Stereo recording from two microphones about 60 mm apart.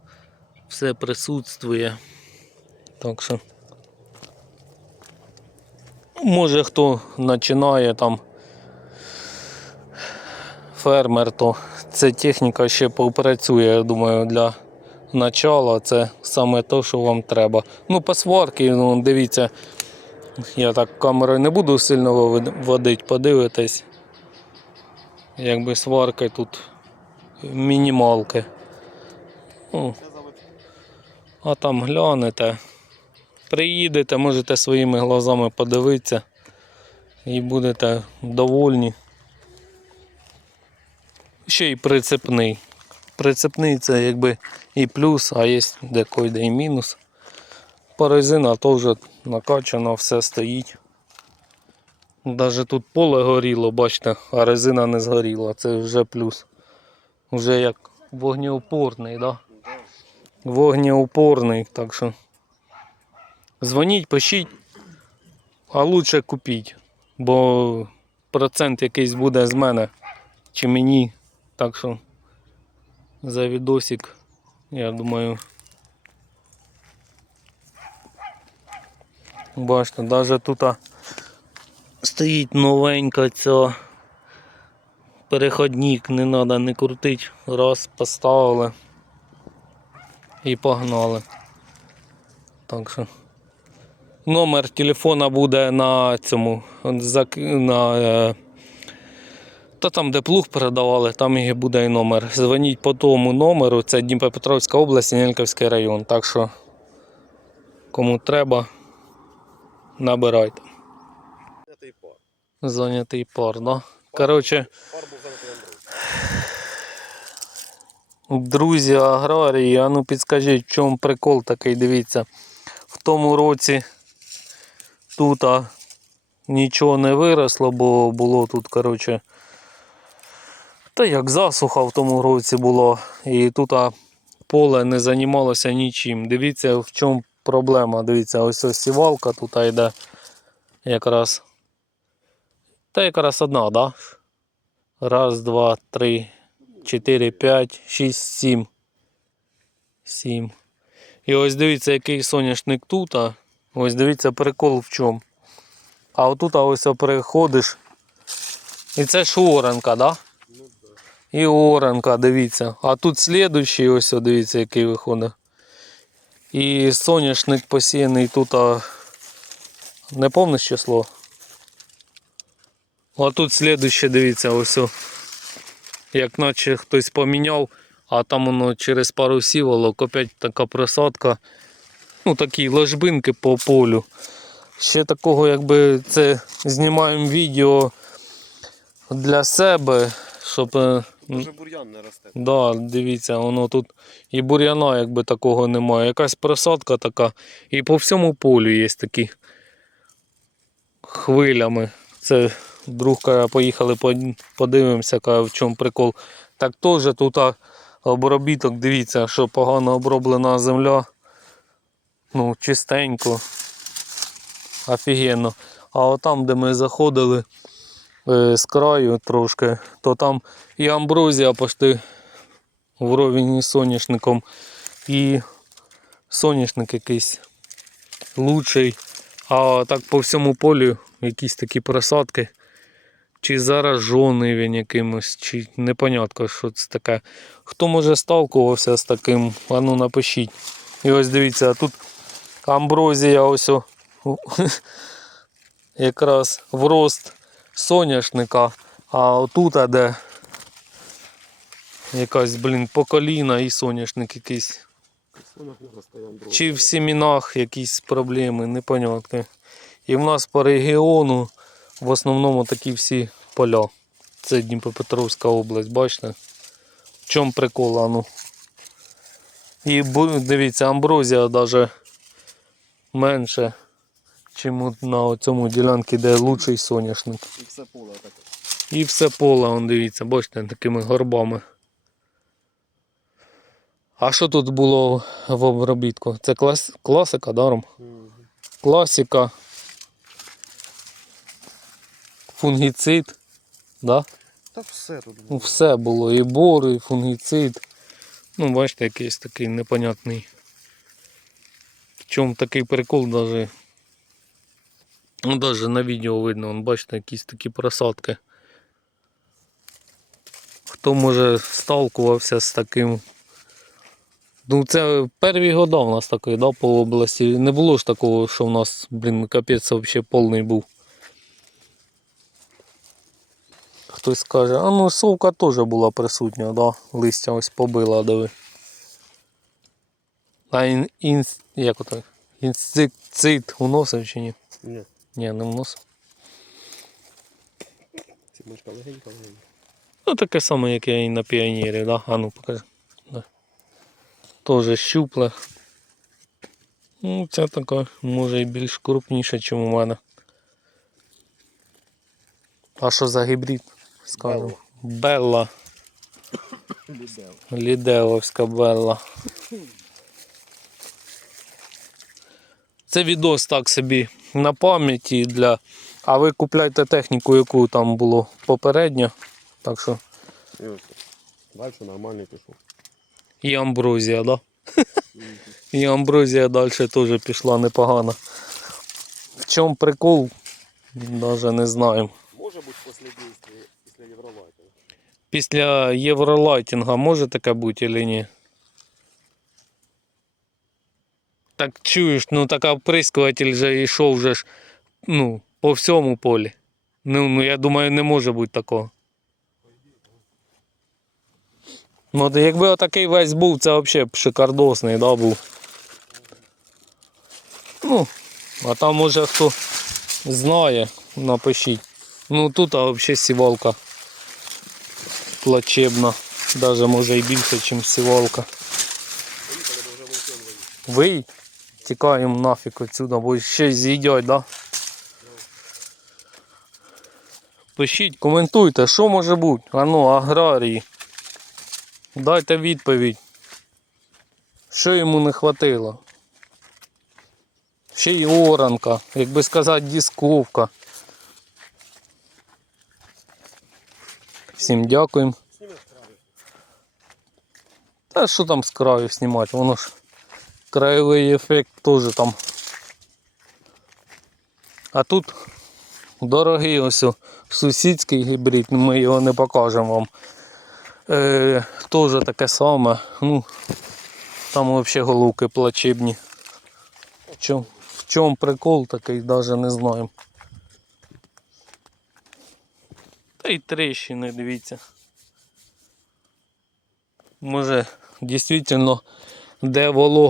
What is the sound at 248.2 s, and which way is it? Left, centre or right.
Speech, right.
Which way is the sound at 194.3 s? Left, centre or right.
Centre.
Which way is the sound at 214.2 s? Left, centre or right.
Right.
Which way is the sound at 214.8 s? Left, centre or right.
Right.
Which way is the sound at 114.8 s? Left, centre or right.
Centre.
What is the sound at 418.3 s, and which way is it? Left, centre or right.
Speech, right.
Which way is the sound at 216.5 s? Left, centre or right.
Left.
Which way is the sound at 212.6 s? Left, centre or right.
Right.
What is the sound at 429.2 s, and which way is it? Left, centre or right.
Speech, right.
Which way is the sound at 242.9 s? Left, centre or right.
Right.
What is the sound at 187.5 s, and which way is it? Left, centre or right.
Speech, right.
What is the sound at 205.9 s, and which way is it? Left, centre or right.
Speech, centre.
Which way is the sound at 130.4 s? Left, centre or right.
Right.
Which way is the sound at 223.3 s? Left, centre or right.
Right.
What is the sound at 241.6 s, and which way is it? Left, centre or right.
Speech, right.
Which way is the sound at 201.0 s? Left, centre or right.
Right.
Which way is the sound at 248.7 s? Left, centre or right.
Right.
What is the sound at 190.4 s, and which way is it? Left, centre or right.
Speech, centre.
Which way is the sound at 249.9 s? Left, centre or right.
Right.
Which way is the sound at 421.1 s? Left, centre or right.
Right.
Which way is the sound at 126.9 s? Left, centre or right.
Right.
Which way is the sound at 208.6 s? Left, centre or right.
Centre.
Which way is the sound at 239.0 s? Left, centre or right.
Right.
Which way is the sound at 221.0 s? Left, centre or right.
Centre.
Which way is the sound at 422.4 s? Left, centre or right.
Right.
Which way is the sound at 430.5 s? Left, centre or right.
Right.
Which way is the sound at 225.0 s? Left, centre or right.
Right.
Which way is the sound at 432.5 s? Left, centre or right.
Right.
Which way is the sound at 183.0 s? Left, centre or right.
Centre.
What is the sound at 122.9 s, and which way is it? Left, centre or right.
Speech, right.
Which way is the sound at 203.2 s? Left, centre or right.
Right.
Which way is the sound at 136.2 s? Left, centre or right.
Centre.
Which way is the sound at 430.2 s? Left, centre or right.
Right.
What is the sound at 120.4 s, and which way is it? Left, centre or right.
Speech, right.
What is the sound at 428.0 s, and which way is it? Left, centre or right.
Speech, centre.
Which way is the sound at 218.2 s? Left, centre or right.
Right.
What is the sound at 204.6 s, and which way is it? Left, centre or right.
Speech, right.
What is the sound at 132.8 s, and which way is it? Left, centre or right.
Speech, right.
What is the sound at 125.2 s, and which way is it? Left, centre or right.
Speech, right.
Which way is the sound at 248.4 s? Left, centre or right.
Right.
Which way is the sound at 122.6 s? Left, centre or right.
Right.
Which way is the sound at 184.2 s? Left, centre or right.
Right.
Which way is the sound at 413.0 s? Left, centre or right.
Right.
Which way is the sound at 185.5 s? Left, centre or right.
Centre.